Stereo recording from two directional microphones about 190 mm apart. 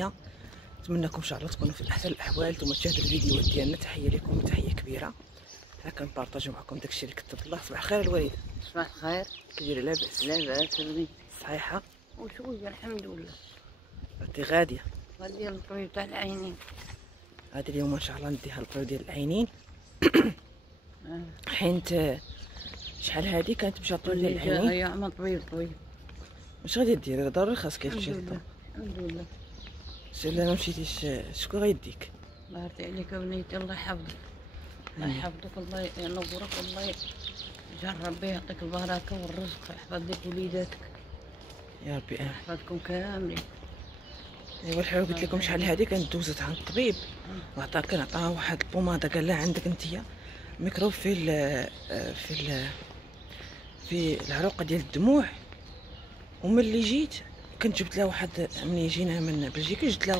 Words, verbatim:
نتمنىكم ان شاء الله تكونوا في احسن الاحوال ثم تشاهدوا الفيديوهات ديالنا. تحيه لكم وتحيه كبيره. ها كنبارطاجيو معكم داكشي اللي كتب الله. صباح الخير الوالده. صباح الخير. كديري لاباس؟ لاباس صحيحه وشويه الحمد لله. انت غاديه غاديه للطبيب تاع العينين. هذه اليوم ان شاء الله نديها للطبيب ديال العينين. حيت شحال هذه كانت تمشي للطبيب ديال العينين. هي عمل طبيب طبيب واش غادي ديري؟ ضروري خاصك تمشي للطبيب. الحمد لله. سير ما مشيتيش شكون غيديك؟ الله يرضي عليك بنيتي. الله يحفظك الله يحفظك الله ينورك الله يجعل ربي يعطيك البركه والرزق ويحفظ لك وليداتك يا ربي. امين. يحفظكم كاملين. ايوا الحال قلت لكم شحال هذه كانت دوزت عند الطبيب وعطاها كان عطاها واحد البوماده قال لها عندك انتيا ميكروب في ال في ال في العروقه ديال الدموع. وملي جيت كنت جبت لها واحد، ملي جينا من بلجيكا جبت لها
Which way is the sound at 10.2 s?
10° left (ahead or behind).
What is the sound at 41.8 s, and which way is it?
Speech, 5° right (ahead or behind).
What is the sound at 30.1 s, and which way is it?
Speech, 5° right (ahead or behind).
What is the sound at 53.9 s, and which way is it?
Speech, 5° right (ahead or behind).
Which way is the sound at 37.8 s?
15° left (ahead or behind).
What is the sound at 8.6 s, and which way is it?
Speech, 20° left (ahead or behind).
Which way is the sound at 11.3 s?
10° right (ahead or behind).